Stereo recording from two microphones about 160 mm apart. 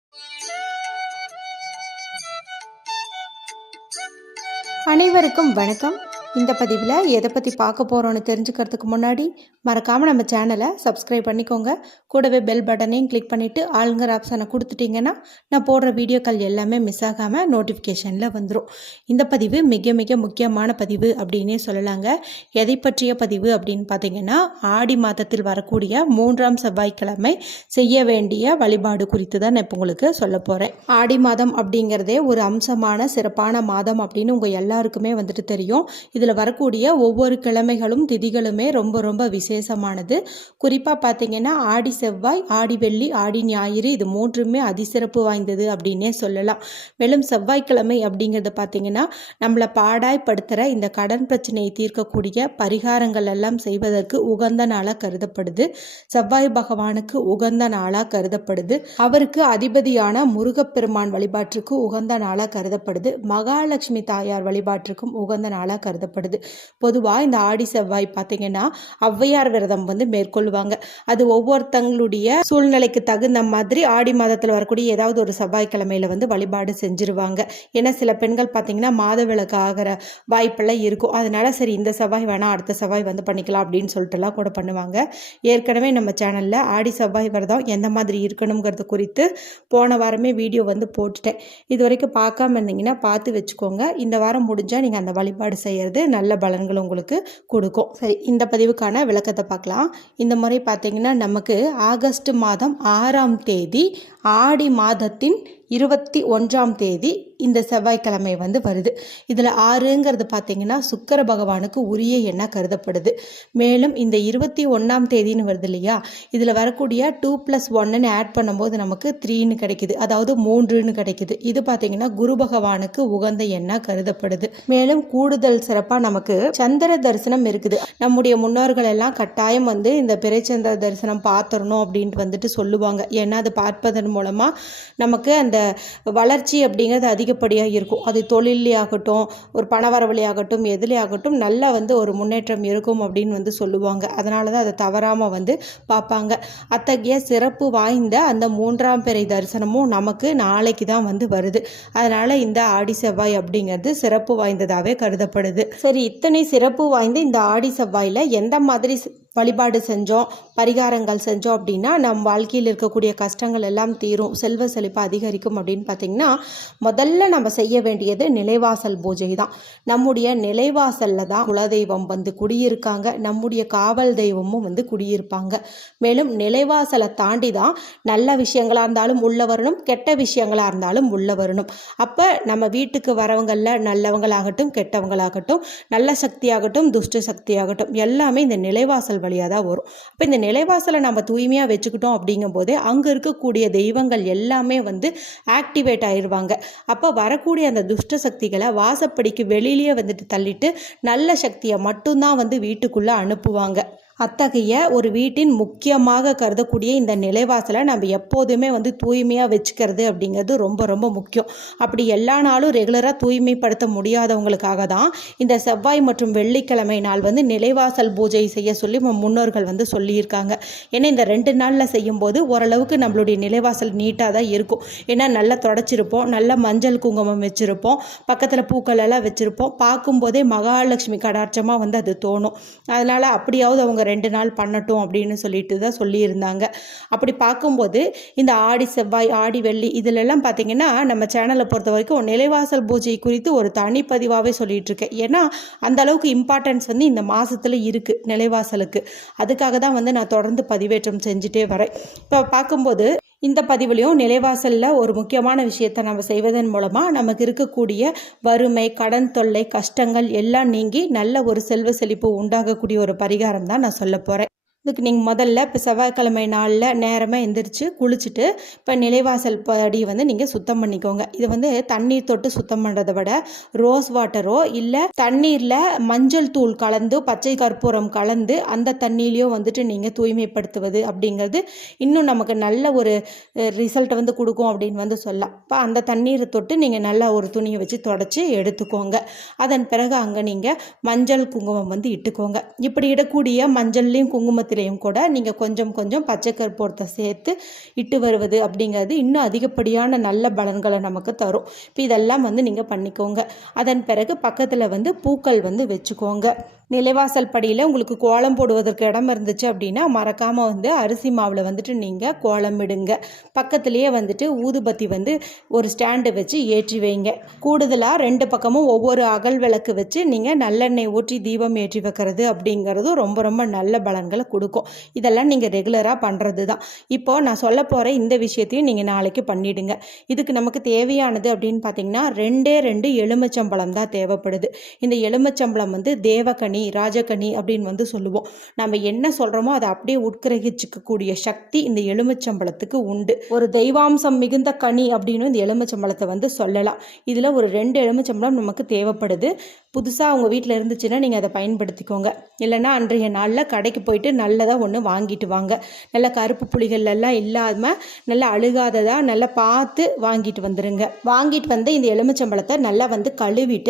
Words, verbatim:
அனைவருக்கும் வணக்கம். இந்த பதிவில் எதை பற்றி பார்க்க போகிறோன்னு தெரிஞ்சுக்கிறதுக்கு முன்னாடி மறக்காமல் நம்ம சேனலை சப்ஸ்கிரைப் பண்ணிக்கோங்க. கூடவே பெல் பட்டனையும் கிளிக் பண்ணிவிட்டு ஆளுங்கிற ஆப்ஷனை கொடுத்துட்டிங்கன்னா நான் போடுற வீடியோக்கள் எல்லாமே மிஸ் ஆகாமல் நோட்டிஃபிகேஷனில் வந்துடும். இந்த பதிவு மிக மிக முக்கியமான பதிவு அப்படின்னே சொல்லலாங்க. எதை பற்றிய பதிவு அப்படின்னு பார்த்தீங்கன்னா, ஆடி மாதத்தில் வரக்கூடிய மூன்றாம் செவ்வாய்க்கிழமை செய்ய வேண்டிய வழிபாடு குறித்து தான் நான் இப்போ உங்களுக்கு சொல்ல போகிறேன். ஆடி மாதம் அப்படிங்கிறதே ஒரு அம்சமான சிறப்பான மாதம் அப்படின்னு உங்கள் எல்லாருக்குமே வந்துட்டு தெரியும். இதில் வரக்கூடிய ஒவ்வொரு கிழமைகளும் திதிகளுமே ரொம்ப ரொம்ப விசேஷமானது. குறிப்பாக பார்த்தீங்கன்னா ஆடி செவ்வாய், ஆடி வெள்ளி, ஆடி ஞாயிறு இது மூன்றுமே அதிசிறப்பு வாய்ந்தது அப்படின்னே சொல்லலாம். மேலும் செவ்வாய்க்கிழமை அப்படிங்கிறது பார்த்தீங்கன்னா நம்மளை பாடாய்படுத்துகிற இந்த கடன் பிரச்சனையை தீர்க்கக்கூடிய பரிகாரங்கள் எல்லாம் செய்வதற்கு உகந்த நாளாக கருதப்படுது. செவ்வாய் பகவானுக்கு உகந்த நாளாக கருதப்படுது. அவருக்கு அதிபதியான முருகப்பெருமான் வழிபாட்டிற்கு உகந்த நாளாக கருதப்படுது. மகாலட்சுமி தாயார் வழிபாட்டிற்கும் உகந்த நாளாக கருதப்படுது. பொதுவாக இந்த ஆடி செவ்வாய் பார்த்தீங்கன்னா ஔவையார் விரதம் வந்து மேற்கொள்வாங்க. அது ஒவ்வொருத்தங்களுடைய சூழ்நிலைக்கு தகுந்த மாதிரி ஆடி மாதத்தில் வரக்கூடிய ஏதாவது ஒரு செவ்வாய்க்கிழமையில வந்து வழிபாடு செஞ்சிருவாங்க. ஏன்னா சில பெண்கள் பார்த்தீங்கன்னா மாத விளக்கு ஆகிற வாய்ப்பெல்லாம் இருக்கும். அதனால சரி இந்த செவ்வாய் வேணாம் அடுத்த செவ்வாய் வந்து பண்ணிக்கலாம் அப்படின்னு சொல்லிட்டுலாம் கூட பண்ணுவாங்க. ஏற்கனவே நம்ம சேனலில் ஆடி செவ்வாய் விரதம் எந்த மாதிரி இருக்கணுங்கிறது குறித்து போன வாரமே வீடியோ வந்து போட்டுட்டேன். இது வரைக்கும் பார்க்காம இருந்தீங்கன்னா பார்த்து வச்சுக்கோங்க. இந்த வாரம் முடிஞ்சால் நீங்கள் அந்த வழிபாடு செய்கிறது நல்ல பலன்கள் உங்களுக்கு கொடுக்கும். சரி, இந்த பதிவுக்கான விளக்கத்தை பார்க்கலாம். இந்த முறை பார்த்தீங்கன்னா நமக்கு ஆகஸ்ட் மாதம் ஆறாம் தேதி ஆடி மாதத்தின் இருபத்தி ஒன்றாம் தேதி இந்த செவ்வாய்க்கிழமை வந்து வருது. இதில் ஆறுங்கிறது பார்த்தீங்கன்னா சுக்கிர பகவானுக்கு உரிய எண்ண கருதப்படுது. மேலும் இந்த இருபத்தி ஒன்றாம் தேதின்னு வருது இல்லையா, இதில் வரக்கூடிய டூ ப்ளஸ் ஒன்னு ஆட் பண்ணும்போது நமக்கு த்ரீன்னு கிடைக்குது, அதாவது மூன்றுன்னு கிடைக்குது. இது பார்த்தீங்கன்னா குரு பகவானுக்கு உகந்த எண்ண கருதப்படுது. மேலும் கூடுதல் சிறப்பாக நமக்கு சந்திர தரிசனம் இருக்குது. நம்முடைய முன்னோர்கள் எல்லாம் கட்டாயம் வந்து இந்த பிறைச்சந்திர தரிசனம் பார்த்துடணும் அப்படின்ட்டு வந்துட்டு சொல்லுவாங்க. ஏன்னா அது பார்ப்பதன் மூலமாக நமக்கு அந்த வளர்ச்சி அப்படிங்கிறது அதிகப்படியாக இருக்கும். அது தொழிலே ஆகட்டும், ஒரு பணவரவழி ஆகட்டும், எதுலே ஆகட்டும் நல்லா வந்து ஒரு முன்னேற்றம் இருக்கும் அப்படின்னு வந்து சொல்லுவாங்க. அதனால தான் அதை தவறாமல் வந்து பார்ப்பாங்க. அத்தகைய சிறப்பு வாய்ந்த அந்த மூன்றாம் பிறை தரிசனமும் நமக்கு நாளைக்கு தான் வந்து வருது. அதனால் இந்த ஆடி செவ்வாய் அப்படிங்கிறது சிறப்பு வாய்ந்ததாகவே கருதப்படுது. சரி, இத்தனை சிறப்பு வாய்ந்த இந்த ஆடி செவ்வாயில் எந்த மாதிரி வழிபாடு செஞ்சோம், பரிகாரங்கள் செஞ்சோம் அப்படின்னா நம் வாழ்க்கையில் இருக்கக்கூடிய கஷ்டங்கள் எல்லாம் தீரும், செல்வ செழிப்பு அதிகரிக்கும் அப்படின்னு பார்த்தீங்கன்னா, முதல்ல நம்ம செய்ய வேண்டியது நிலைவாசல் பூஜை தான். நம்முடைய நிலைவாசலில் தான் குலதெய்வம் வந்து குடியிருக்காங்க, நம்முடைய காவல் தெய்வமும் வந்து குடியிருப்பாங்க. மேலும் நிலைவாசலை தாண்டி தான் நல்ல விஷயங்களாக இருந்தாலும் உள்ள வரணும், கெட்ட விஷயங்களாக இருந்தாலும் உள்ள வரணும். அப்போ நம்ம வீட்டுக்கு வரவங்களில் நல்லவங்களாகட்டும் கெட்டவங்களாகட்டும், நல்ல சக்தியாகட்டும் துஷ்ட சக்தியாகட்டும் எல்லாமே இந்த நிலைவாசல் வழியாக தான் வரும். அப்போ இந்த நிலைவாசலை நம்ம தூய்மையாக வச்சுக்கிட்டோம் அப்படிங்கும் போது அங்கே இருக்கக்கூடிய தெய்வங்கள் எல்லாமே வந்து ஆக்டிவேட் ஆயிடுவாங்க. அப்போ வரக்கூடிய அந்த துஷ்ட சக்திகளை வாசப்படிக்கு வெளியிலேயே வந்துட்டு தள்ளிட்டு நல்ல சக்தியை மட்டும்தான் வந்து வீட்டுக்குள்ளே அனுப்புவாங்க. அத்தகைய ஒரு வீட்டின் முக்கியமாக கருதக்கூடிய இந்த நிலைவாசலை நம்ம எப்போதுமே வந்து தூய்மையாக வச்சுக்கிறது அப்படிங்கிறது ரொம்ப ரொம்ப முக்கியம். அப்படி எல்லா நாளும் ரெகுலராக தூய்மைப்படுத்த முடியாதவங்களுக்காக தான் இந்த செவ்வாய் மற்றும் வெள்ளிக்கிழமை நாள் வந்து நிலைவாசல் பூஜை செய்ய சொல்லி முன்னோர்கள் வந்து சொல்லியிருக்காங்க. ஏன்னா இந்த ரெண்டு நாளில் செய்யும்போது ஓரளவுக்கு நம்மளுடைய நிலைவாசல் நீட்டாக தான் இருக்கும். ஏன்னா நல்லா தொடச்சிருப்போம், நல்ல மஞ்சள் குங்குமம் வச்சுருப்போம், பக்கத்தில் பூக்கள் எல்லாம் வச்சுருப்போம். பார்க்கும்போதே மகாலட்சுமி கடாட்சமாக வந்து அது தோணும். அதனால் அப்படியாவது அவங்க ரெண்டு நாள் பண்ணட்டும் அப்படின்னு சொல்லிட்டு தான் சொல்லியிருந்தாங்க. அப்படி பார்க்கும்போது இந்த ஆடி செவ்வாய், ஆடி வெள்ளி இதிலெல்லாம் பார்த்திங்கன்னா நம்ம சேனலை பொறுத்த வரைக்கும் நிலைவாசல் பூஜை குறித்து ஒரு தனிப்பதிவாகவே சொல்லிகிட்டு இருக்கேன். ஏன்னா அந்த அளவுக்கு இம்பார்ட்டன்ஸ் வந்து இந்த மாதத்தில் இருக்குது நிலைவாசலுக்கு. அதுக்காக தான் வந்து நான் தொடர்ந்து பதிவேற்றம் செஞ்சுட்டே வரேன். இப்போ பார்க்கும்போது இந்த பதிவுலையும் நிலைவாசலில் ஒரு முக்கியமான விஷயத்தை நம்ம செய்வதன் மூலமாக நமக்கு இருக்கக்கூடிய வறுமை, கடன் தொல்லை, கஷ்டங்கள் எல்லாம் நீங்கி நல்ல ஒரு செல்வ செழிப்பு உண்டாகக்கூடிய ஒரு பரிகாரம் தான் நான் சொல்ல போகிறேன். இதுக்கு நீங்கள் முதல்ல இப்போ செவ்வாய்க்கிழமை நாளில் நேரமாக எந்திரிச்சு குளிச்சுட்டு இப்போ நிலைவாசல் படி வந்து நீங்கள் சுத்தம் பண்ணிக்கோங்க. இது வந்து தண்ணீர் தொட்டு சுத்தம் பண்ணுறதை விட ரோஸ் வாட்டரோ இல்லை தண்ணீரில் மஞ்சள் தூள் கலந்து பச்சை கற்பூரம் கலந்து அந்த தண்ணியிலையோ வந்துட்டு நீங்கள் தூய்மைப்படுத்துவது அப்படிங்கிறது இன்னும் நமக்கு நல்ல ஒரு ரிசல்ட் வந்து கொடுக்கும் அப்படின்னு வந்து சொல்லலாம். இப்போ அந்த தண்ணீரை தொட்டு நீங்கள் நல்லா ஒரு துணியை வச்சு தொடச்சி எடுத்துக்கோங்க. அதன் பிறகு அங்கே நீங்கள் மஞ்சள் குங்குமம் வந்து இட்டுக்கோங்க. இப்படி இடக்கூடிய மஞ்சள்லையும் குங்குமத்தை கூட நீங்கள் கொஞ்சம் கொஞ்சம் பச்சை கற்பூரத்தை சேர்த்து இட்டு வருவது அப்படிங்கிறது இன்னும் அதிகப்படியான நல்ல பலன்களை நமக்கு தரும். இப்போ இதெல்லாம் வந்து நீங்கள் பண்ணிக்கோங்க. அதன் பிறகு பக்கத்தில் வந்து பூக்கள் வந்து வச்சுக்கோங்க. நிலைவாசல் படியில் உங்களுக்கு கோலம் போடுவதற்கு இடம் இருந்துச்சு அப்படின்னா மறக்காமல் வந்து அரிசி மாவில் வந்துட்டு நீங்கள் கோலம் இடுங்க. பக்கத்துலேயே வந்துட்டு ஊதுபத்தி வந்து ஒரு ஸ்டாண்டு வச்சு ஏற்றி வைங்க. கூடுதலாக ரெண்டு பக்கமும் ஒவ்வொரு அகல் விளக்கு வச்சு நீங்கள் நல்லெண்ணெய் ஊற்றி தீபம் ஏற்றி வைக்கிறது அப்படிங்கிறதும் ரொம்ப ரொம்ப நல்ல பலன்களை கொடுக்கும். இதெல்லாம் நீங்கள் ரெகுலராக பண்ணுறது தான். இப்போது நான் சொல்ல போகிற இந்த விஷயத்தையும் நீங்கள் நாளைக்கு பண்ணிவிடுங்க. இதுக்கு நமக்கு தேவையானது அப்படின்னு பார்த்தீங்கன்னா ரெண்டே ரெண்டு எலுமிச்சம்பழம் தான் தேவைப்படுது. இந்த எலுமிச்சம்பழம் வந்து தேவகனி, ராஜகனி அப்படின்னு வந்து சொல்லுவோம். நம்ம என்ன சொல்கிறோமோ அதை அப்படியே உட்கிரகிச்சிக்கக்கூடிய சக்தி இந்த எலுமிச்சம்பழத்துக்கு உண்டு. ஒரு தெய்வாம்சம் மிகுந்த கனி அப்படின்னு இந்த எலுமிச்சம்பழத்தை வந்து சொல்லலாம். இதில் ஒரு ரெண்டு எலுமிச்சம்பழம் நமக்கு தேவைப்படுது. புதுசாக உங்கள் வீட்டில் இருந்துச்சுன்னா நீங்கள் அதை பயன்படுத்திக்கோங்க. இல்லைன்னா அன்றைய நாளில் கடைக்கு போயிட்டு நல்லதாக ஒன்று வாங்கிட்டு வாங்க. நல்ல கருப்பு புளிகள் எல்லாம் இல்லாமல் நல்லா அழுகாததாக நல்லா பார்த்து வாங்கிட்டு வந்துடுங்க. வாங்கிட்டு வந்து இந்த எலுமிச்சம்பழத்தை நல்லா வந்து கழுவிட்டு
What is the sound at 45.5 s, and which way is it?
Speech, 35° right (ahead or behind).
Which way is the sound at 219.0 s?
55° right (ahead or behind).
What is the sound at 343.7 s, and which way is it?
A woman's voice, 30° right (ahead or behind).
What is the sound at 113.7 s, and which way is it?
A woman's voice, 30° right (ahead or behind).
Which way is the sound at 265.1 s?
40° right (ahead or behind).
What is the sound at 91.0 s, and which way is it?
A woman's voice, 35° right (ahead or behind).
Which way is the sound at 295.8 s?
35° right (ahead or behind).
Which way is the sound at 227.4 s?
40° right (ahead or behind).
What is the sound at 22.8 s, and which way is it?
A woman's voice, 40° right (ahead or behind).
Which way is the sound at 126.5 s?
25° right (ahead or behind).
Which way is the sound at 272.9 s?
35° right (ahead or behind).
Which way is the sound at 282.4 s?
30° right (ahead or behind).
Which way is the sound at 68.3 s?
30° right (ahead or behind).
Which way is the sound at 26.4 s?
40° right (ahead or behind).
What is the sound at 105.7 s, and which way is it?
A woman's voice, 15° right (ahead or behind).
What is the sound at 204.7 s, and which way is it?
A woman's voice, 40° right (ahead or behind).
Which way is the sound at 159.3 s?
30° right (ahead or behind).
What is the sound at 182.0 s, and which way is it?
Speech, 35° right (ahead or behind).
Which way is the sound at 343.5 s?
10° right (ahead or behind).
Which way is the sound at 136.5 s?
35° right (ahead or behind).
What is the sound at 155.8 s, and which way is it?
A woman's voice, 30° right (ahead or behind).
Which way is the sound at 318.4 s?
35° right (ahead or behind).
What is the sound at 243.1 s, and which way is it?
A woman's voice, 40° right (ahead or behind).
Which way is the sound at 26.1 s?
55° right (ahead or behind).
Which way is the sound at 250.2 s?
40° right (ahead or behind).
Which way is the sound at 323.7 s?
35° right (ahead or behind).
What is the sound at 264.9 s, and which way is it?
A woman's voice, 25° right (ahead or behind).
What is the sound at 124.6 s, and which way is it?
A woman's voice, 25° right (ahead or behind).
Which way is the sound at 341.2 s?
35° right (ahead or behind).